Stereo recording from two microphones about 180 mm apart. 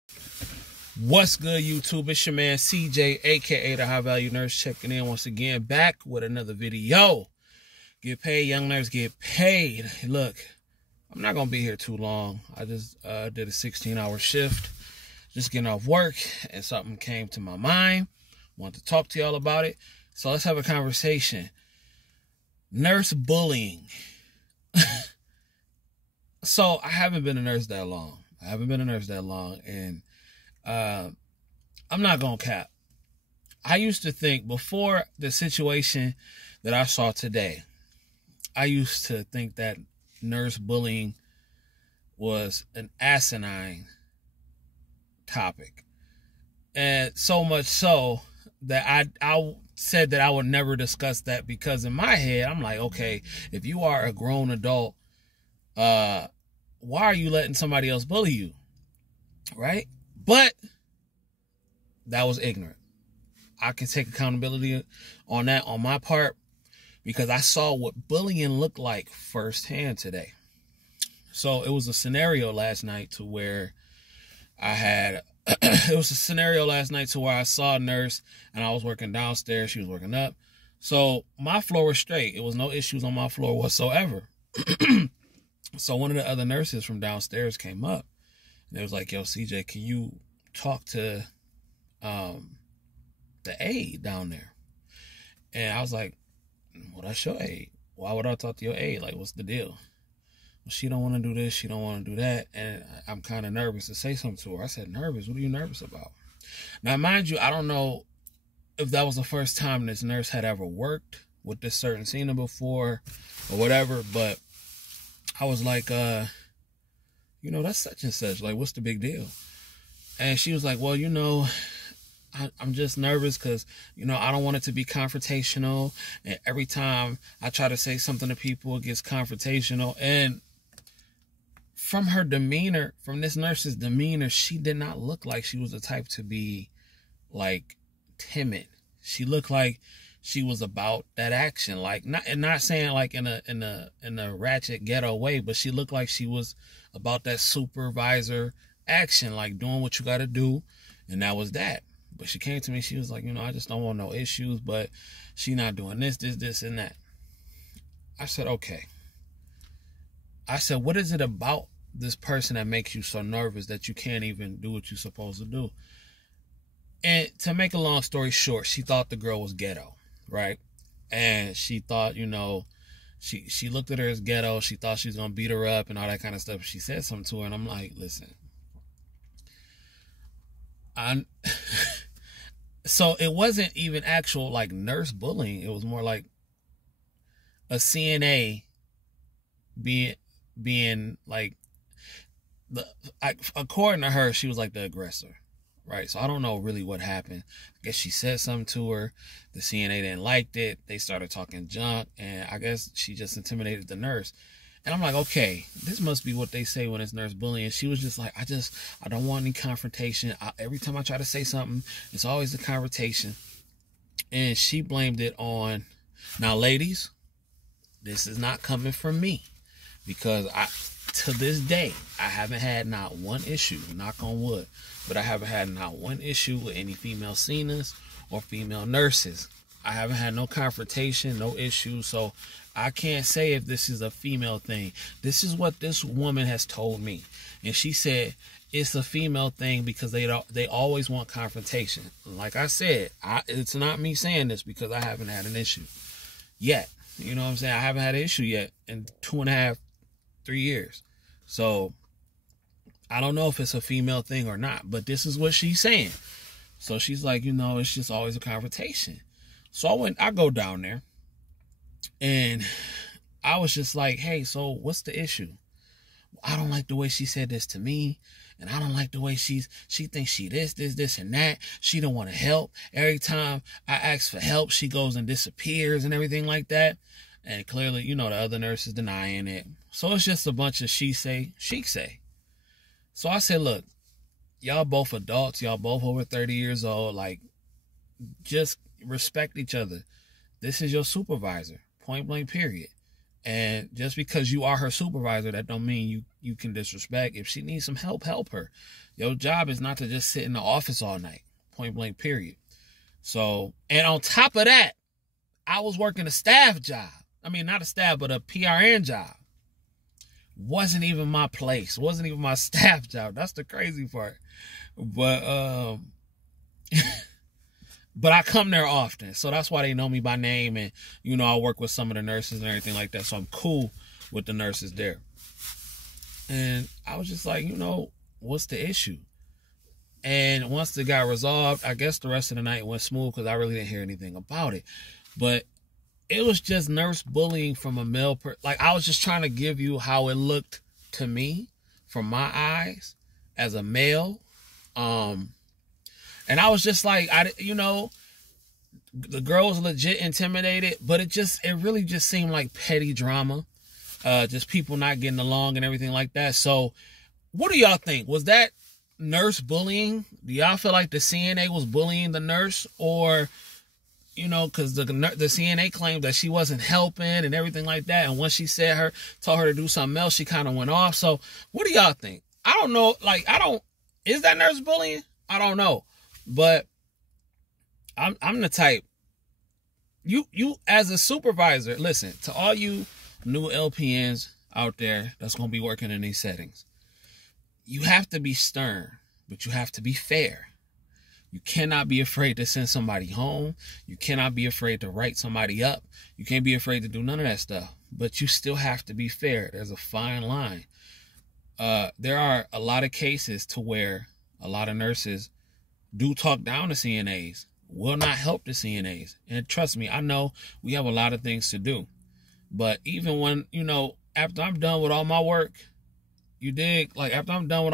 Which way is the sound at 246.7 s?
55° right (ahead or behind).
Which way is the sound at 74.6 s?
60° right (ahead or behind).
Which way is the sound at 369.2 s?
60° right (ahead or behind).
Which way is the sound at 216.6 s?
60° right (ahead or behind).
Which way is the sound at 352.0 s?
Centre (ahead or behind).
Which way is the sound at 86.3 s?
60° right (ahead or behind).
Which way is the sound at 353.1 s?
60° right (ahead or behind).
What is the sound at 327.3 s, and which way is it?
Speech, 60° right (ahead or behind).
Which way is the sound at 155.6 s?
60° right (ahead or behind).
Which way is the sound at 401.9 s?
60° right (ahead or behind).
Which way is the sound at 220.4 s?
Centre (ahead or behind).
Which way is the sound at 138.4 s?
60° right (ahead or behind).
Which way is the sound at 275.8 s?
60° right (ahead or behind).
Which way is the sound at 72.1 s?
60° right (ahead or behind).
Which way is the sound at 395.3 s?
60° right (ahead or behind).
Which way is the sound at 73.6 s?
60° right (ahead or behind).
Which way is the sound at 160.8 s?
60° right (ahead or behind).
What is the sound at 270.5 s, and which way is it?
Speech, 60° right (ahead or behind).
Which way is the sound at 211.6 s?
60° right (ahead or behind).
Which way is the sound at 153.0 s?
60° right (ahead or behind).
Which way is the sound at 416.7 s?
60° right (ahead or behind).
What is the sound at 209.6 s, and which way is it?
Speech, 60° right (ahead or behind).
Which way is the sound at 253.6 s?
Centre (ahead or behind).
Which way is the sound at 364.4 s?
60° right (ahead or behind).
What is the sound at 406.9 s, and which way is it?
Speech, 60° right (ahead or behind).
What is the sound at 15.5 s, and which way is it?
Speech, 60° right (ahead or behind).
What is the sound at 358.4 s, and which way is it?
Speech, 60° right (ahead or behind).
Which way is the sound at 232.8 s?
60° right (ahead or behind).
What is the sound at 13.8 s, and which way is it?
Speech, 60° right (ahead or behind).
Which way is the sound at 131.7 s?
60° right (ahead or behind).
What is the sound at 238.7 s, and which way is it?
Speech, 60° right (ahead or behind).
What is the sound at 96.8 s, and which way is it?
Speech, 55° right (ahead or behind).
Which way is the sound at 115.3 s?
60° right (ahead or behind).